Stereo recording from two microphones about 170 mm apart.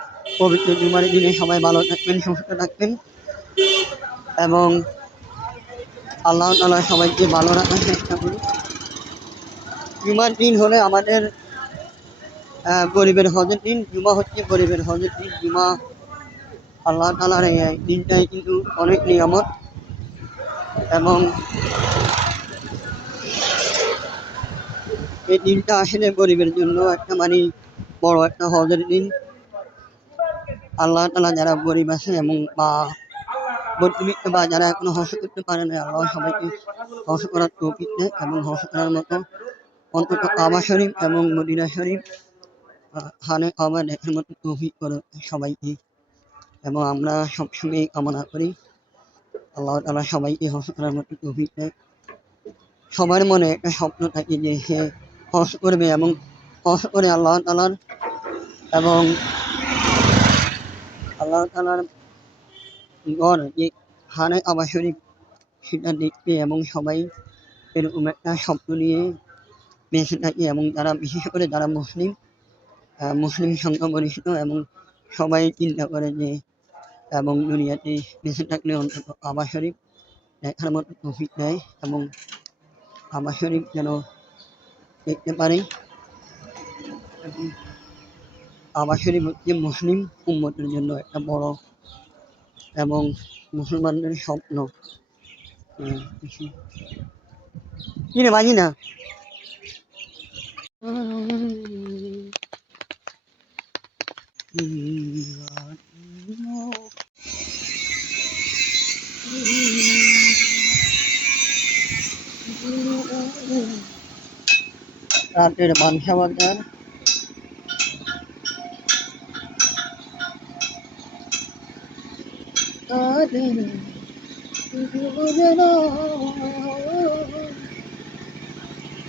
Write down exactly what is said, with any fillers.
পবিত্র জুমার দিনে সবাই ভালো থাকবেন, সুস্থ থাকবেন এবং আল্লাহ তাআলা সবাইকে ভালো রাখার চেষ্টা করুন। জুমার দিন হলে আমাদের গরিবের হজের দিন, জুমা হচ্ছে গরিবের হজের দিন। জুমা আল্লাহ তাআলার এই দিনটাই কিন্তু অনেক নিয়ামত এবং এই দিনটা আসলে গরিবের জন্য একটা মানে বড় একটা হজের দিন। আল্লাহ তাআলা যারা গরিব আছে এবং বা মধ্যবিত্ত বা যারা এখনো হজ করতে পারে না, আল্লাহ সবাইকে হজ করার তৌফিক দেয় এবং হজ করার মতো অন্তত কাবা শরীফ এবং মদিনা শরীফ খানে কাবা দেখার মতো তৌফিক করে সবাইকে। এবং আমরা সবসময় কামনা করি আল্লাহ তাআলা সবাইকে হজ করার মতো তৌফিক দেয়। সবার মনে একটা স্বপ্ন থাকে যে সে হজ করবে এবং হজ করে আল্লাহ তাআলার এবং আল্লাহ তাআলার ঘর যে খানে কাবা শরীফ সেটা দেখতে এবং সবাই এরকম একটা স্বপ্ন নিয়ে বেঁচে থাকি। এবং যারা বিশেষ করে যারা মুসলিম মুসলিম সংখ্যাগরিষ্ঠ এবং সবাই চিন্তা করে যে এবং দুনিয়াতে বেঁচে থাকলে অন্তত কাবা শরীফ দেখার মতো তৌফিক দেয় এবং কাবা শরীফ যেন দেখতে পারে। কাবা শরীফ হচ্ছে মুসলিম উম্মতের জন্য একটা বড় এবং মুসলমানদের স্বপ্ন। কি রে বাজি না রাতের বানসা বাজার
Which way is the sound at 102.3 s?
70° left (ahead or behind).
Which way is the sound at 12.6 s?
20° left (ahead or behind).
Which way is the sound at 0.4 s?
25° left (ahead or behind).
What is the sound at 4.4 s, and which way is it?
Speech, 20° left (ahead or behind).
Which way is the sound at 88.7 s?
20° left (ahead or behind).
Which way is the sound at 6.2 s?
25° left (ahead or behind).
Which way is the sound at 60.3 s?
60° right (ahead or behind).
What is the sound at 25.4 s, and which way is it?
A man's voice, 15° left (ahead or behind).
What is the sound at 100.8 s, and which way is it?
Speech, 25° left (ahead or behind).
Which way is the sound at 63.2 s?
20° left (ahead or behind).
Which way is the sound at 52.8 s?
25° left (ahead or behind).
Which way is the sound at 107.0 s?
80° left.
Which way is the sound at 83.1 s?
25° left (ahead or behind).